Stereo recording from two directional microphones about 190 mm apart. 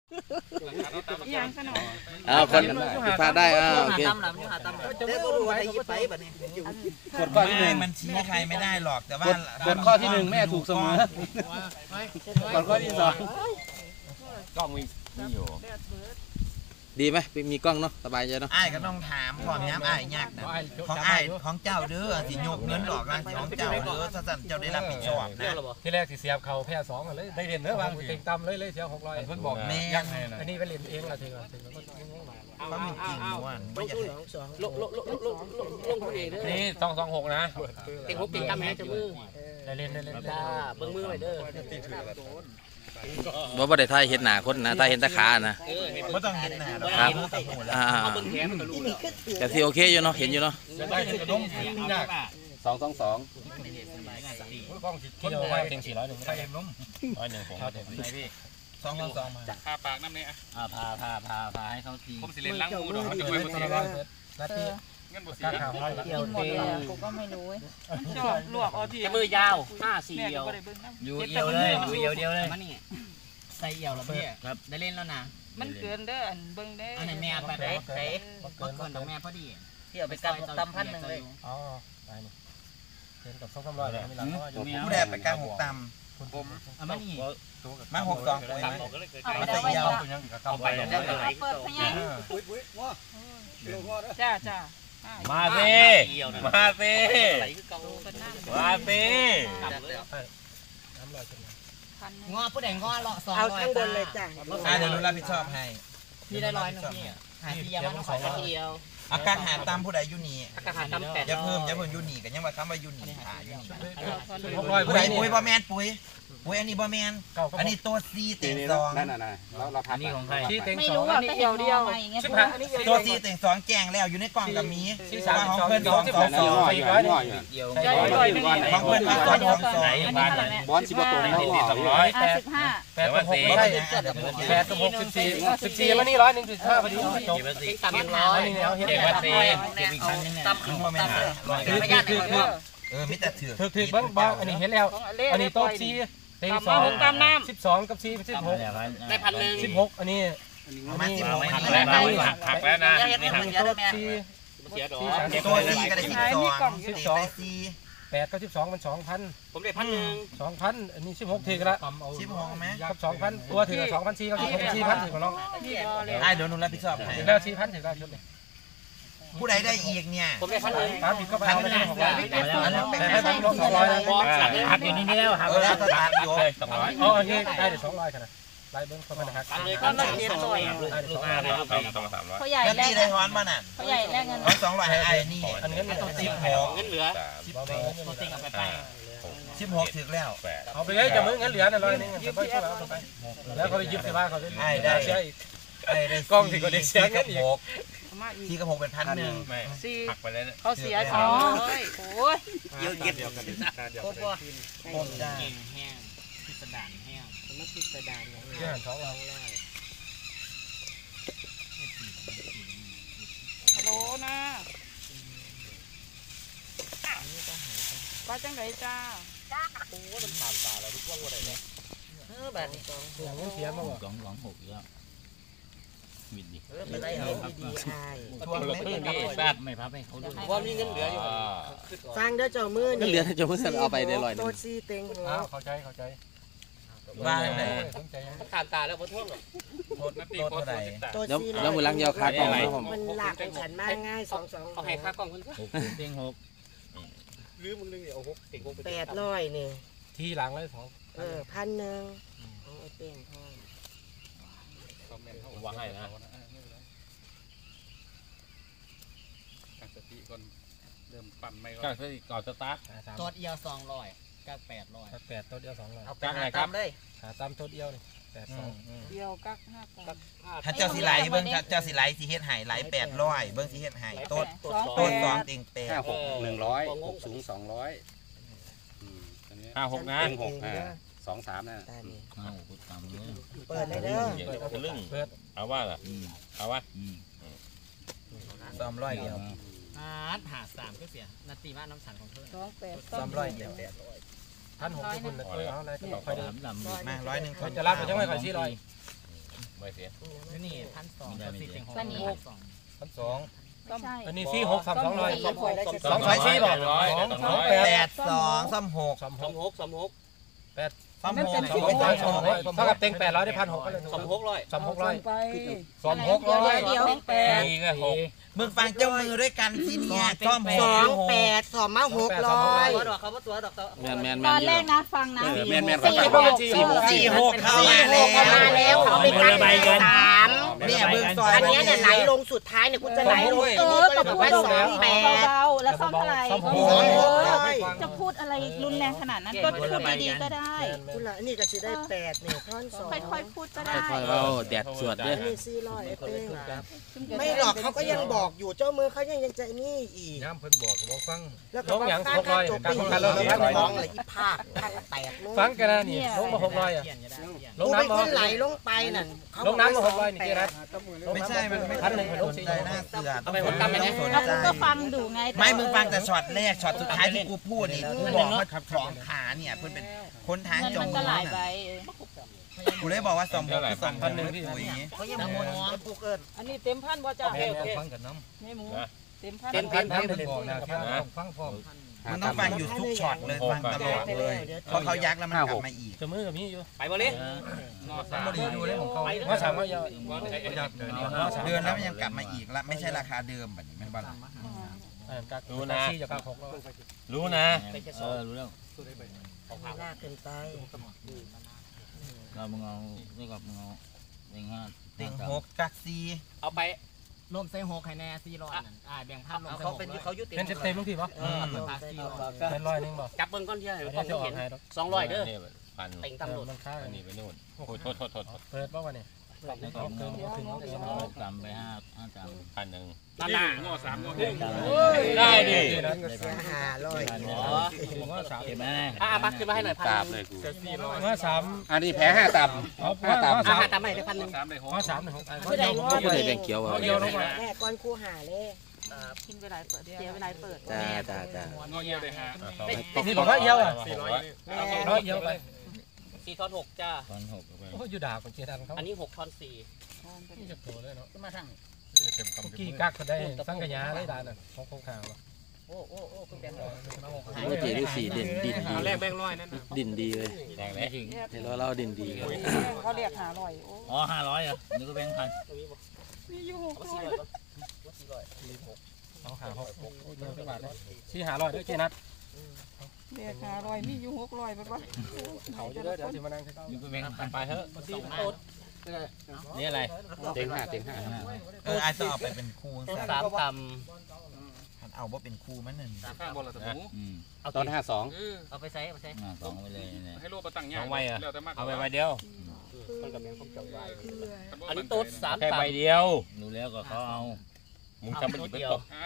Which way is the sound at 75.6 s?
60° right (ahead or behind).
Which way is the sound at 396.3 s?
10° right (ahead or behind).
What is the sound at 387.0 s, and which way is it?
Speech, 20° right (ahead or behind).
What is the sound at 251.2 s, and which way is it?
Speech, 30° left (ahead or behind).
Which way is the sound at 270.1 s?
15° right (ahead or behind).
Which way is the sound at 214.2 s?
70° right (ahead or behind).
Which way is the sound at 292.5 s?
55° right (ahead or behind).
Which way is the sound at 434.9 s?
15° right (ahead or behind).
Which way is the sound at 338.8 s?
50° left (ahead or behind).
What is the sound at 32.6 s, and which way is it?
Speech, 15° right (ahead or behind).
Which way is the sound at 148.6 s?
40° right (ahead or behind).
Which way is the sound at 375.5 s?
10° right (ahead or behind).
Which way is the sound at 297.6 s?
10° right (ahead or behind).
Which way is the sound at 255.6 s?
30° right (ahead or behind).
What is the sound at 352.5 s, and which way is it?
Speech, 10° right (ahead or behind).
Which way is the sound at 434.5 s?
35° right (ahead or behind).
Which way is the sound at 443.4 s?
20° right (ahead or behind).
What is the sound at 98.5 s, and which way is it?
Speech, 40° right (ahead or behind).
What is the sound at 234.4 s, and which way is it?
Speech, 35° left (ahead or behind).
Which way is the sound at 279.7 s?
20° right (ahead or behind).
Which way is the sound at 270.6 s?
10° left (ahead or behind).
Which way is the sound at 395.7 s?
35° right (ahead or behind).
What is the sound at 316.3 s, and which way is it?
Speech, 5° right (ahead or behind).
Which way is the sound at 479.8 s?
30° right (ahead or behind).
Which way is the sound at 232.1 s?
30° left (ahead or behind).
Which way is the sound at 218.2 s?
55° right (ahead or behind).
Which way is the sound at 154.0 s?
20° right (ahead or behind).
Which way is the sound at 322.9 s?
Centre (ahead or behind).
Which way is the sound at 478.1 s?
15° left (ahead or behind).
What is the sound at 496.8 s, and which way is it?
Speech, 40° right (ahead or behind).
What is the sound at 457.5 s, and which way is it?
Speech, 10° left (ahead or behind).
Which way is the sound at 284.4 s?
20° right (ahead or behind).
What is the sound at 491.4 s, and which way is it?
Speech, 30° right (ahead or behind).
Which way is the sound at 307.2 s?
50° right (ahead or behind).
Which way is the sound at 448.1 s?
10° right (ahead or behind).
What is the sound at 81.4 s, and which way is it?
Speech, 20° right (ahead or behind).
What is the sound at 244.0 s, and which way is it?
Speech, 25° left (ahead or behind).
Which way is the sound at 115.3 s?
5° right (ahead or behind).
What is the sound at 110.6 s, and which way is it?
Speech, 20° right (ahead or behind).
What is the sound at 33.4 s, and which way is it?
Speech, 5° left (ahead or behind).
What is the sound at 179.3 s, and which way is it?
Speech, 25° right (ahead or behind).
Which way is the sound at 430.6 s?
20° left (ahead or behind).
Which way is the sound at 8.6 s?
10° left (ahead or behind).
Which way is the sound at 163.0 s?
25° right (ahead or behind).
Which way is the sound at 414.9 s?
25° right (ahead or behind).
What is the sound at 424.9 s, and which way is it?
A man's voice, 15° right (ahead or behind).